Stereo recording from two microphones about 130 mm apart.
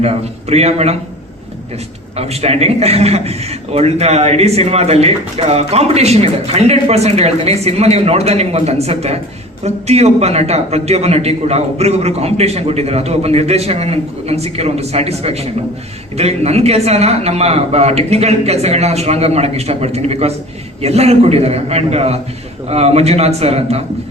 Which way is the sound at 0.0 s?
55° right (ahead or behind).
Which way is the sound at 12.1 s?
55° right (ahead or behind).